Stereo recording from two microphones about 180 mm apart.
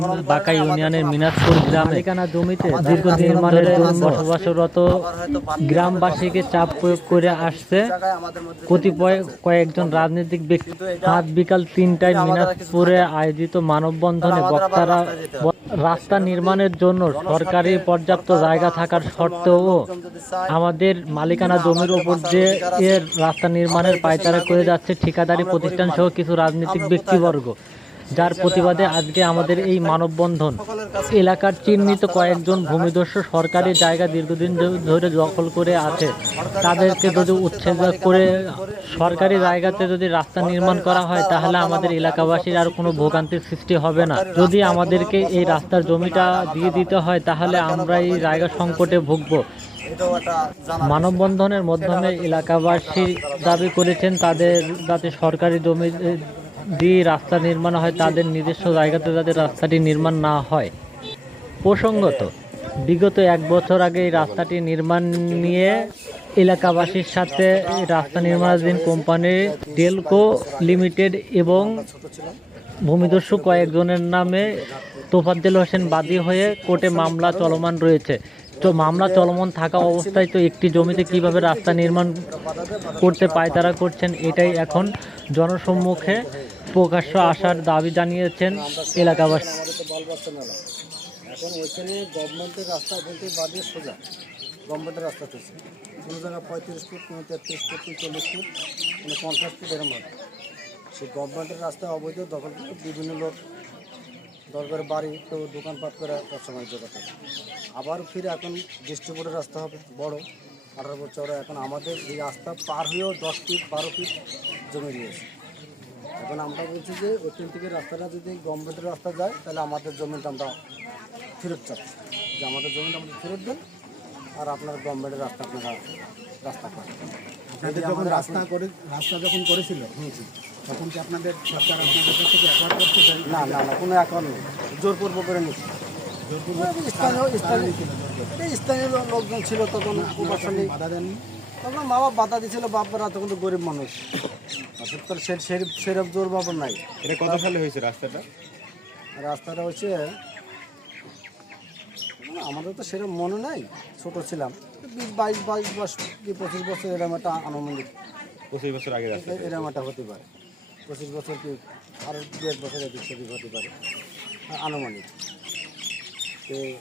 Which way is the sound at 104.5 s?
Centre (ahead or behind).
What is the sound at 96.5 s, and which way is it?
Speech, 5° left (ahead or behind).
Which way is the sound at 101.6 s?
Centre (ahead or behind).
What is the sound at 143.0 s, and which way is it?
Speech, 5° right (ahead or behind).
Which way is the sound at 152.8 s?
Centre (ahead or behind).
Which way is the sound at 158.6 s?
55° right (ahead or behind).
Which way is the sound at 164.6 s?
5° left (ahead or behind).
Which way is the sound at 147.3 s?
40° right (ahead or behind).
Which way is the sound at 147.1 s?
60° right (ahead or behind).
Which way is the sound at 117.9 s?
65° left (ahead or behind).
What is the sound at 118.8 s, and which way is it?
Speech, 10° left (ahead or behind).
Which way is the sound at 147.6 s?
60° right (ahead or behind).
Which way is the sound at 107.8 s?
5° right (ahead or behind).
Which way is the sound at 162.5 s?
5° left (ahead or behind).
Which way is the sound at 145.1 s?
Centre (ahead or behind).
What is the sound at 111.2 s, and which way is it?
Speech, centre (ahead or behind).